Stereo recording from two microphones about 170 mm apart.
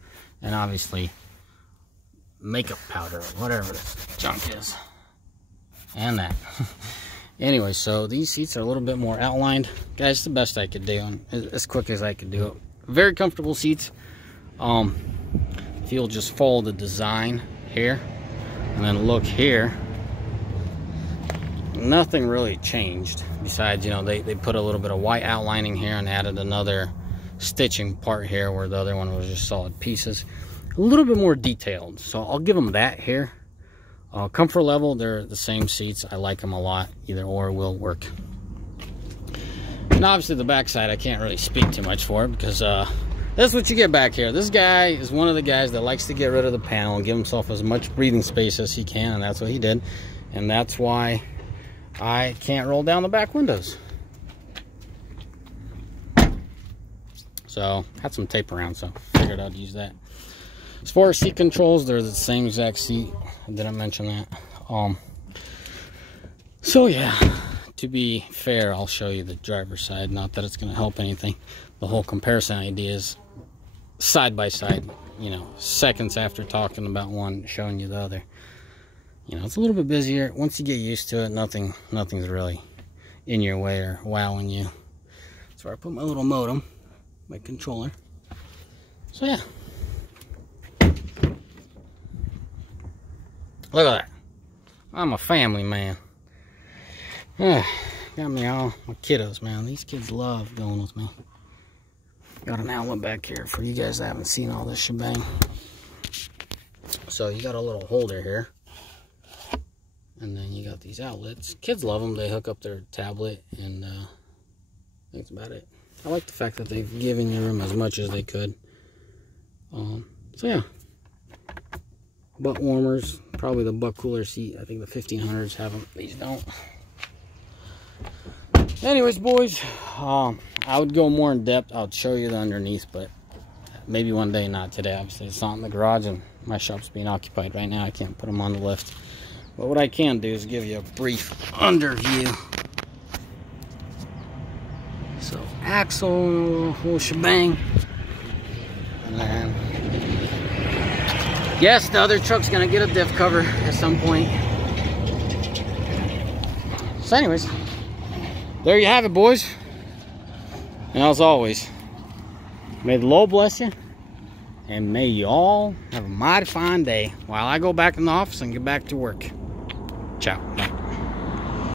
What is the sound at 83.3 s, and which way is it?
Speech, 5° left (ahead or behind).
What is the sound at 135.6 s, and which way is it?
Speech, 15° left (ahead or behind).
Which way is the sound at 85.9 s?
Centre (ahead or behind).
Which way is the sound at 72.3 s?
35° left (ahead or behind).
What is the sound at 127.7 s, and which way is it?
Vehicle, 25° left (ahead or behind).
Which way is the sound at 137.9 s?
15° left (ahead or behind).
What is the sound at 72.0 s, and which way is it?
Speech, 20° left (ahead or behind).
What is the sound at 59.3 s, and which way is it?
Speech, 35° left (ahead or behind).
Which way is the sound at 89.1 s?
30° left (ahead or behind).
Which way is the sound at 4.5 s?
20° right (ahead or behind).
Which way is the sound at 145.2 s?
Centre (ahead or behind).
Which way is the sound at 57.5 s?
25° left (ahead or behind).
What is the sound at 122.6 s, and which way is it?
Speech, 15° left (ahead or behind).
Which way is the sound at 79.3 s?
Centre (ahead or behind).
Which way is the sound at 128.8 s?
10° left (ahead or behind).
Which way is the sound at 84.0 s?
30° left (ahead or behind).